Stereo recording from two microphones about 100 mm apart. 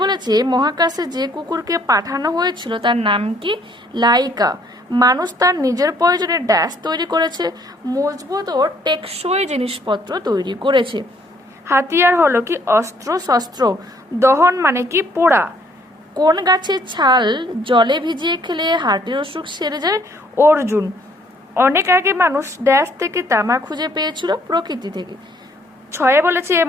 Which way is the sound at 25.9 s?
25° right (ahead or behind).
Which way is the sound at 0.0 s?
45° right (ahead or behind).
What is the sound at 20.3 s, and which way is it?
A woman's voice, 25° right (ahead or behind).